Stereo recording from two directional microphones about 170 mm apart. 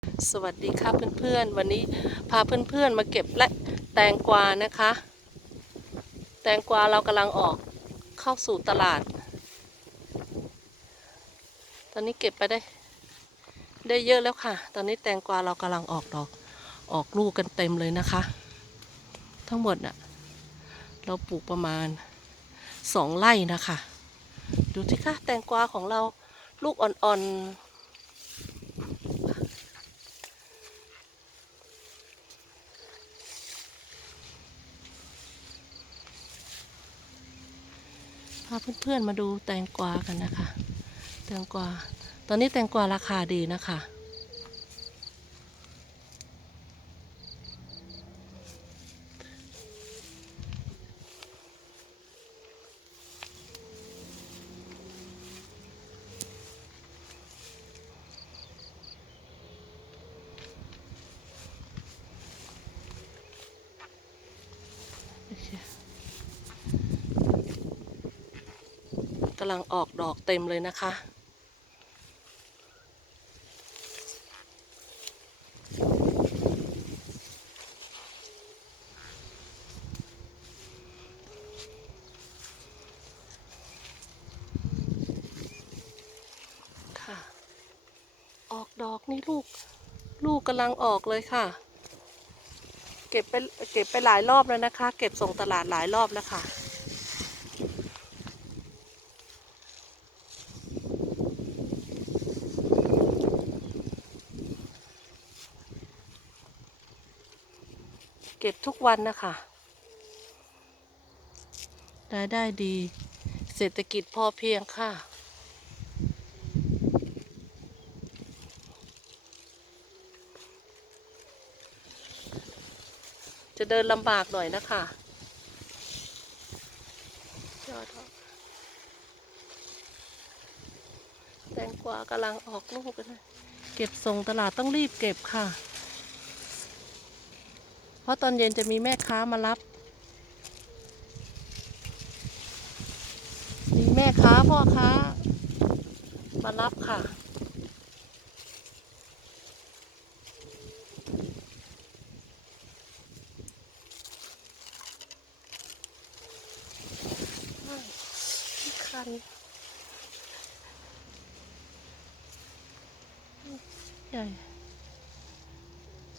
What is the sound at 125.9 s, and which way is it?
Boat, 40° left (ahead or behind).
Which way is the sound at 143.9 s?
20° left (ahead or behind).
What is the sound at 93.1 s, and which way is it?
Speech, 15° left (ahead or behind).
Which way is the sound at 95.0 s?
5° left (ahead or behind).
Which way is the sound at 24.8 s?
Centre (ahead or behind).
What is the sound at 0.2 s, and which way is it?
Speech, centre (ahead or behind).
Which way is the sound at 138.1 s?
15° left (ahead or behind).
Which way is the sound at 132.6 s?
Centre (ahead or behind).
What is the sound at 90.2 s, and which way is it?
Speech, 5° left (ahead or behind).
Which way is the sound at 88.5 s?
5° left (ahead or behind).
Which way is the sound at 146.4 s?
15° left (ahead or behind).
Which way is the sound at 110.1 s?
50° left (ahead or behind).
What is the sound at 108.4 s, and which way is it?
Speech, 10° left (ahead or behind).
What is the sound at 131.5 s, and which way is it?
Speech, 10° left (ahead or behind).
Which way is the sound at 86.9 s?
5° left (ahead or behind).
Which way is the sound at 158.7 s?
20° left (ahead or behind).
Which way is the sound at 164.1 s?
10° left (ahead or behind).